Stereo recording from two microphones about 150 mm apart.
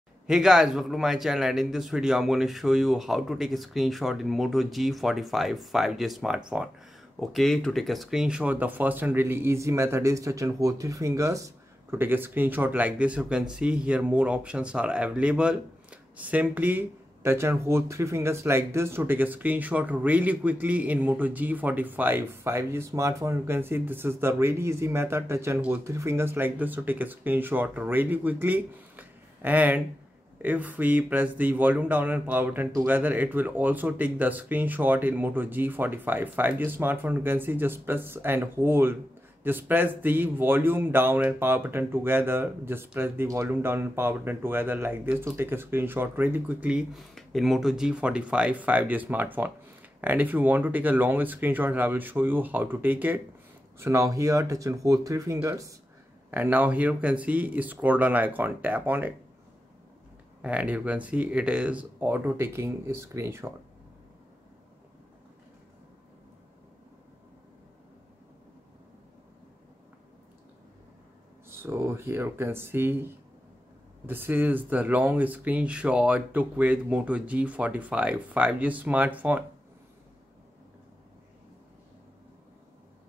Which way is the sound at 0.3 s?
5° right (ahead or behind).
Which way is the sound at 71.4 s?
15° right (ahead or behind).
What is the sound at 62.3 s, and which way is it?
Speech, 15° right (ahead or behind).